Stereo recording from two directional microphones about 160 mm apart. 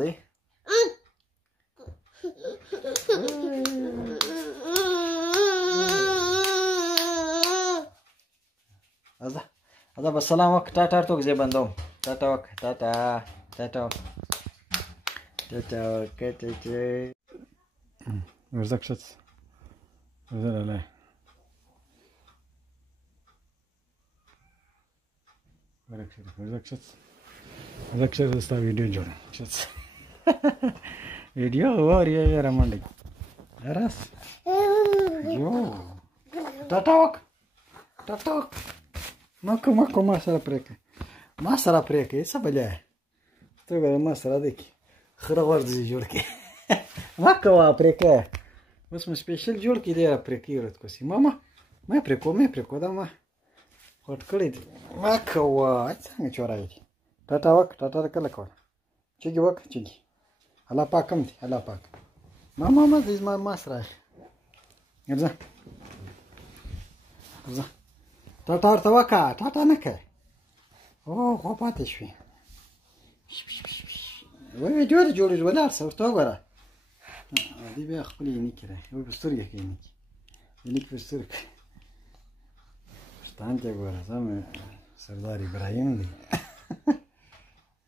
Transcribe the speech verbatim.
See? هذا هذا بالسلام وقت تاتا توك زي بندوم تاتا وقت تاتا تاتا وقت تاتا وقت تاتا ورزق شت ورزق عليه ورزق شت ورزق شت ورزق شت استا video जोड़ شت video और ये ये रमंडी रस यो टाटा वक टाटा वक मको मको मासरा प्रेक मासरा प्रेक ऐसा बजा है तो अगर मासरा देखी खरा वर्द जोड़ के मको वा प्रेक है उसमें स्पेशल जोड़ की दे प्रेक ही रत को सी मामा मैं प्रेको मैं प्रेको दा मा हट कड़ी मको वा अच्छा नहीं चोरा है टाटा वक टाटा कल को चिगी वक Chigi Allah pakam di, Allah pak. Mama mama this my masra. Erza. Erza. Tata tawaka, tata nake. Oh, kopate shwi. Wai jod jod wala sawt wala. Di be khpli nikre. Wo bisturiya kinik. Nik bisturik. Stante wala zame Sardar Ibrahim di.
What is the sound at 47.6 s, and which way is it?
Speech, 30° right (ahead or behind).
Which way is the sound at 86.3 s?
10° left (ahead or behind).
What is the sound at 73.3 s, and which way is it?
Speech, 25° left (ahead or behind).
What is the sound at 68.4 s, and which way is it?
Speech, 15° left (ahead or behind).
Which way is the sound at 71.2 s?
20° left (ahead or behind).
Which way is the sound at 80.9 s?
20° left (ahead or behind).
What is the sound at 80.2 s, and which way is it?
Clicking, 5° left (ahead or behind).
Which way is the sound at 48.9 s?
5° left (ahead or behind).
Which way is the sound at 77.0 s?
10° right (ahead or behind).